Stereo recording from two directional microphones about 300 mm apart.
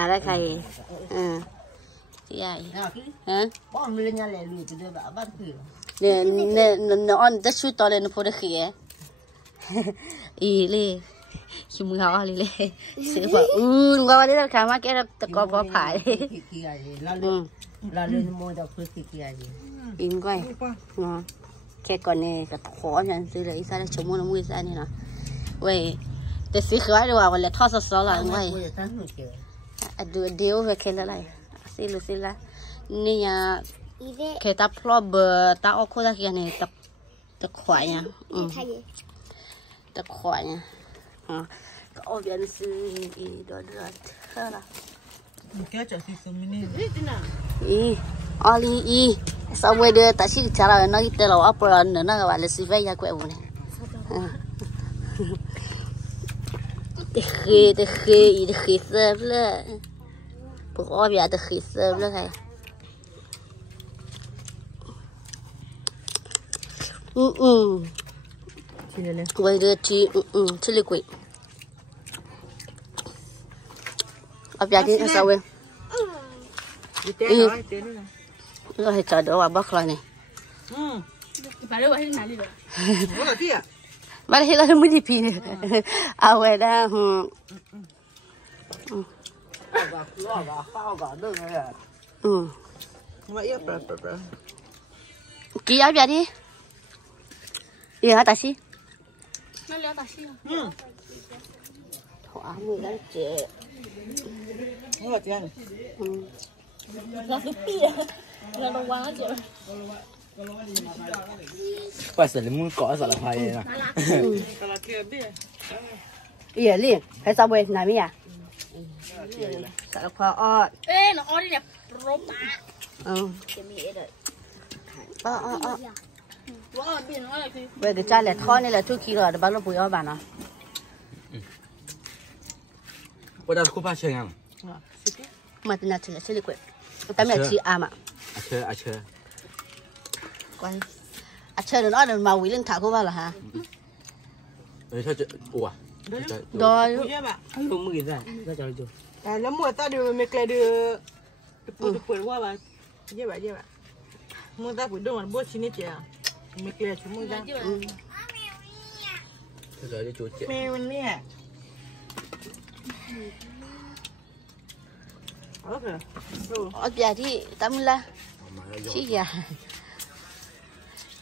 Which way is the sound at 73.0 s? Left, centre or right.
Centre.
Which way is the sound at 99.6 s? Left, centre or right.
Left.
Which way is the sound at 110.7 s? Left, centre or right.
Centre.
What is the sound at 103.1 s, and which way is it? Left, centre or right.
Speech, centre.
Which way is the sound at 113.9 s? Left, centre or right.
Centre.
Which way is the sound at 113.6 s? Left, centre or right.
Right.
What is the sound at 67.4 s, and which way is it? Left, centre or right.
Speech, left.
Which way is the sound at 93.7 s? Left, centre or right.
Centre.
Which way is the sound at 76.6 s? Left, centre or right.
Centre.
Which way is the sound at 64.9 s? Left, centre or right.
Left.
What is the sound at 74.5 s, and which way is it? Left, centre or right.
Speech, centre.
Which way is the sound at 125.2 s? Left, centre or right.
Centre.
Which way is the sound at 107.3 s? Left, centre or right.
Centre.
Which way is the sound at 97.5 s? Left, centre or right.
Centre.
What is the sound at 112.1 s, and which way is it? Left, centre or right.
Speech, centre.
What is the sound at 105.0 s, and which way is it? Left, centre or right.
Speech, right.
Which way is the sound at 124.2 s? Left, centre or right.
Centre.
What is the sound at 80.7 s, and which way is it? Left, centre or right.
Speech, left.